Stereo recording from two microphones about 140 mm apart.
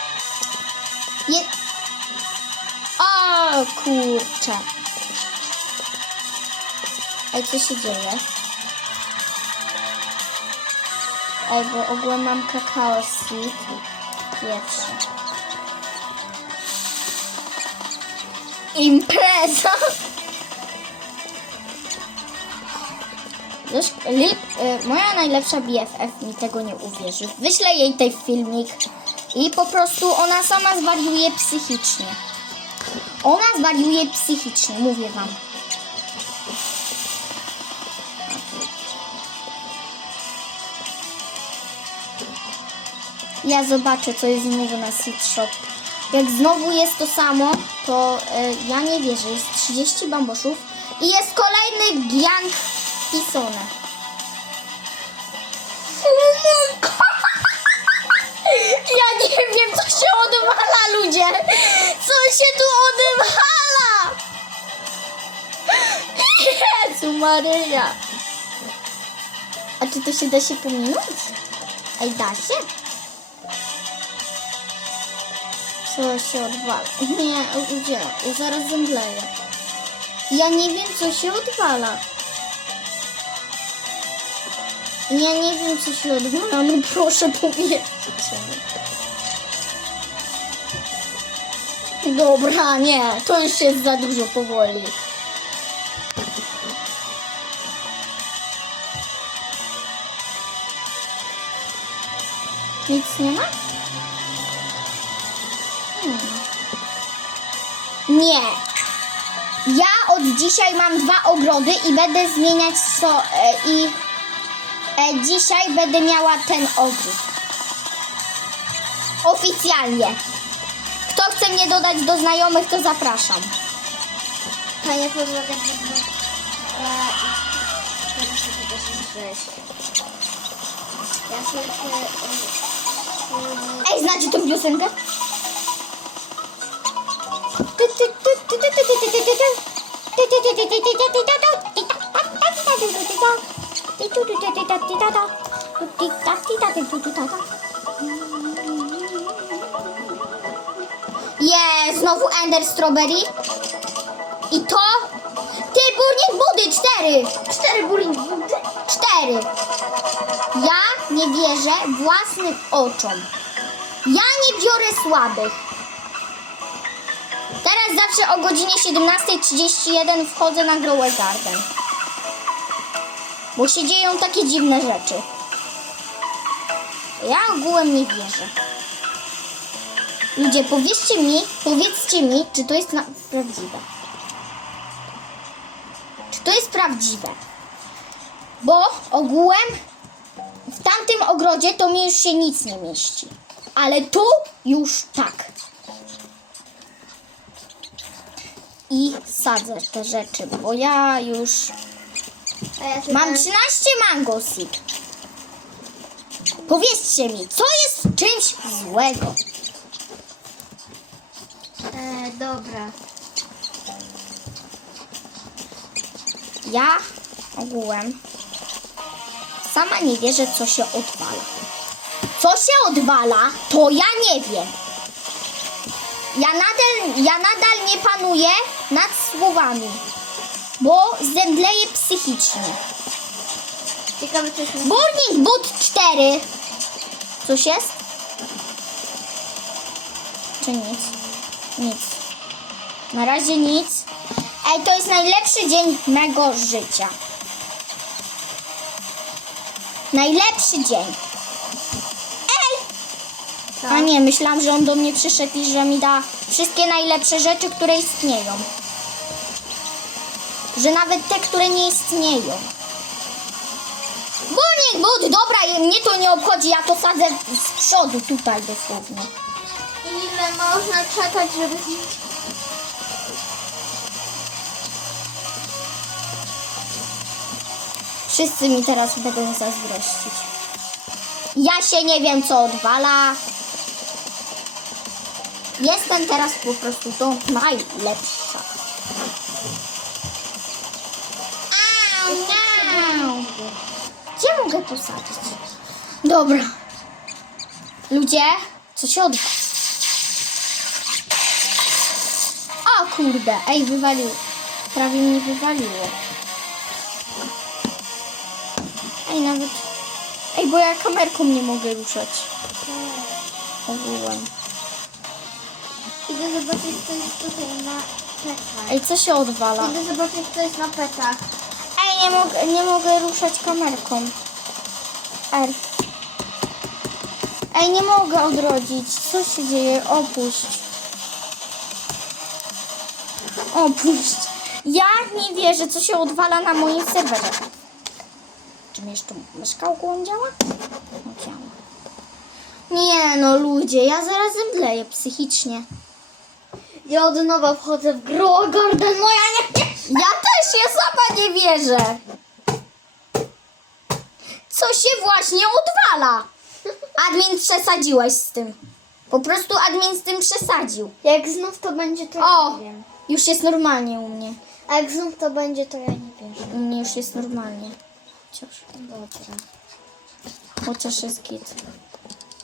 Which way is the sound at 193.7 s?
40° right (ahead or behind).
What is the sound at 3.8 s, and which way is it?
Speech, 60° left (ahead or behind).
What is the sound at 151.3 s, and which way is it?
A child's voice, 30° right (ahead or behind).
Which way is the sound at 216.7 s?
40° right (ahead or behind).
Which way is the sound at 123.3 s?
60° left (ahead or behind).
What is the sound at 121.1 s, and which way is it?
Music, 35° right (ahead or behind).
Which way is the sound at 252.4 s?
40° right (ahead or behind).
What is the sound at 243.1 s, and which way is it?
A child's voice, 35° right (ahead or behind).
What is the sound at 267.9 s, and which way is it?
Speech, 50° right (ahead or behind).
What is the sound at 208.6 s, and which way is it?
Speech, 55° left (ahead or behind).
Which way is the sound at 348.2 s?
30° right (ahead or behind).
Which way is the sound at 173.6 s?
35° right (ahead or behind).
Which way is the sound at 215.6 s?
60° left (ahead or behind).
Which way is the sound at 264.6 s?
30° right (ahead or behind).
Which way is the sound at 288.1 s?
60° left (ahead or behind).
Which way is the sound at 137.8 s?
40° right (ahead or behind).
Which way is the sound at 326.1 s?
55° left (ahead or behind).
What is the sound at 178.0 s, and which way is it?
Music, 55° left (ahead or behind).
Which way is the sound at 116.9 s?
55° left (ahead or behind).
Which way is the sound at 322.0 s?
45° right (ahead or behind).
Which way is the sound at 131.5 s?
55° left (ahead or behind).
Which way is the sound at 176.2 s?
55° left (ahead or behind).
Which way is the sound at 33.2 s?
35° right (ahead or behind).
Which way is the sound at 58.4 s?
30° right (ahead or behind).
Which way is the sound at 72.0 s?
30° right (ahead or behind).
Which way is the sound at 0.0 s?
55° left (ahead or behind).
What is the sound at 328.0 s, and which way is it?
A child's voice, 55° left (ahead or behind).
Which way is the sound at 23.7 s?
35° right (ahead or behind).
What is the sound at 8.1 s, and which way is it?
Music, 60° left (ahead or behind).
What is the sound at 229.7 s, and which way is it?
Music, 60° left (ahead or behind).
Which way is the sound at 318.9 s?
35° right (ahead or behind).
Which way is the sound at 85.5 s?
55° left (ahead or behind).